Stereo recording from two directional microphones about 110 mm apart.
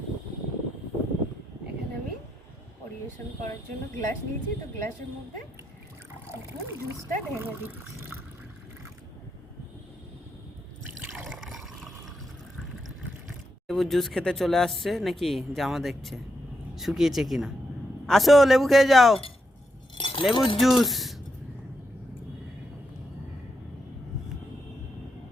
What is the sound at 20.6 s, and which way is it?
Speech, centre (ahead or behind).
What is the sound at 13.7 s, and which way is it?
Speech, centre (ahead or behind).